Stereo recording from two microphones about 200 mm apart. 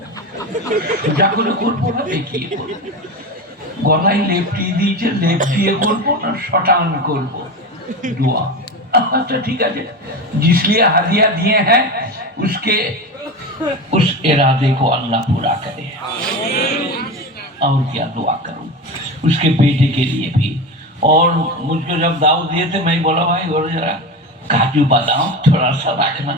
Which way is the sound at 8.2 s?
45° right (ahead or behind).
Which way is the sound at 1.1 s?
50° right (ahead or behind).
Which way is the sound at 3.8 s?
50° right (ahead or behind).